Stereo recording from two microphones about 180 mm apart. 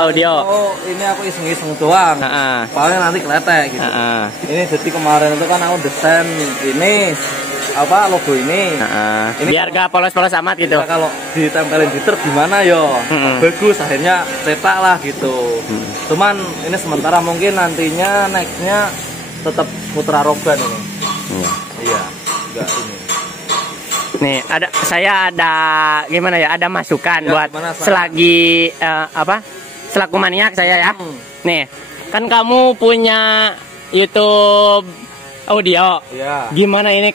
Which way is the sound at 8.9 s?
20° left (ahead or behind).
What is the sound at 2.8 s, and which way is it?
Speech, 10° left (ahead or behind).